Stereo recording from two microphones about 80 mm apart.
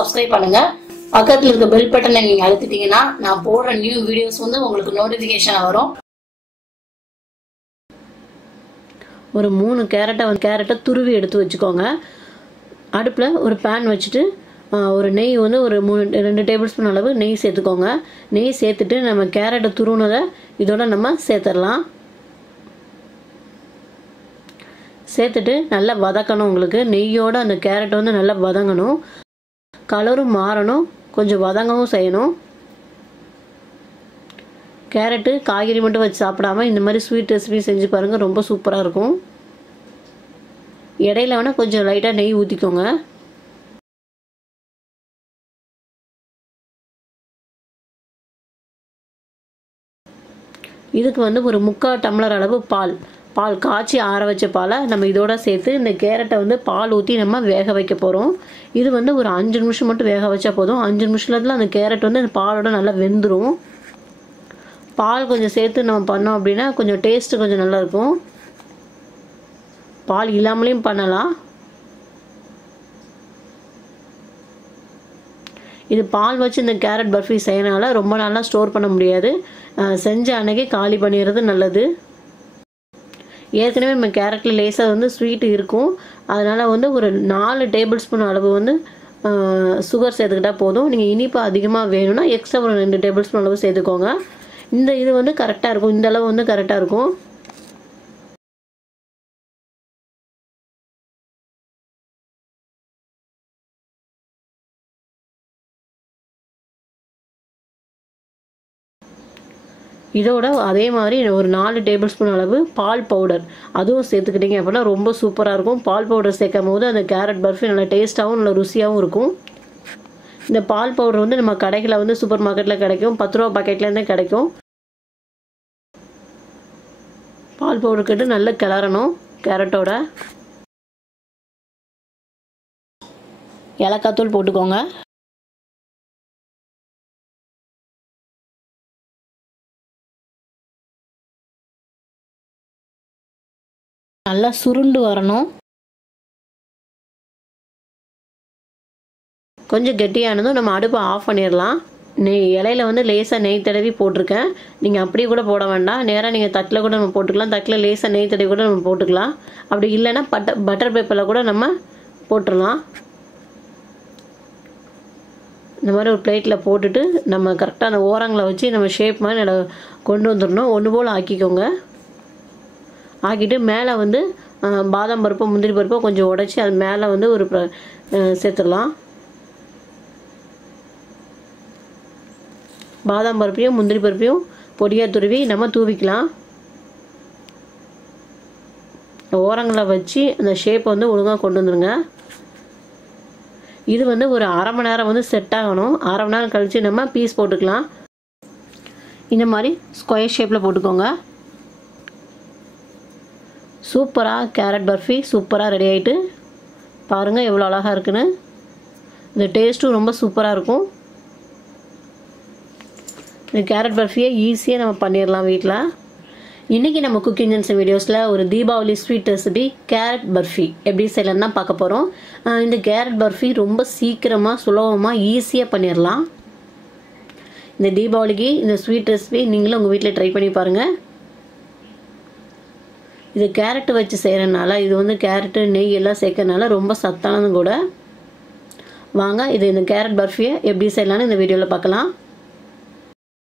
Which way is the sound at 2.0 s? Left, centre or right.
Centre.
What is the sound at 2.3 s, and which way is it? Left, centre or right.
A woman's voice, left.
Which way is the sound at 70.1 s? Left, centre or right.
Centre.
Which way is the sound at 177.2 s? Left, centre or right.
Centre.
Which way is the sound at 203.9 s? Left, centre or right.
Centre.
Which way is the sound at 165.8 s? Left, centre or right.
Centre.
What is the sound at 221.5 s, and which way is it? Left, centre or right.
Speech, centre.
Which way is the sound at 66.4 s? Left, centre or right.
Centre.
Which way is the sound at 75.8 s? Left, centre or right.
Centre.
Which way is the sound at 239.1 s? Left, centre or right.
Centre.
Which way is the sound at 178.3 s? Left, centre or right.
Left.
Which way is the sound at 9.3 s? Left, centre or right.
Centre.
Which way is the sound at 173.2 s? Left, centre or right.
Centre.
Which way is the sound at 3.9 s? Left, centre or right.
Centre.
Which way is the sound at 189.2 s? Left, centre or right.
Centre.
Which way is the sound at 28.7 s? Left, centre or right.
Centre.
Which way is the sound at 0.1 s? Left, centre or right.
Centre.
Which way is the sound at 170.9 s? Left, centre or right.
Centre.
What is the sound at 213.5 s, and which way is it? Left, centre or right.
Speech, centre.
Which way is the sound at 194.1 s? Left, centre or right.
Centre.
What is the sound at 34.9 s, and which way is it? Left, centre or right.
Speech, centre.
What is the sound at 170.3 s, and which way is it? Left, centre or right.
Speech, centre.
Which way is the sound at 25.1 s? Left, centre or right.
Centre.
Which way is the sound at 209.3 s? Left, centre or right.
Centre.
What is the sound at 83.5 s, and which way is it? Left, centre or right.
Speech, centre.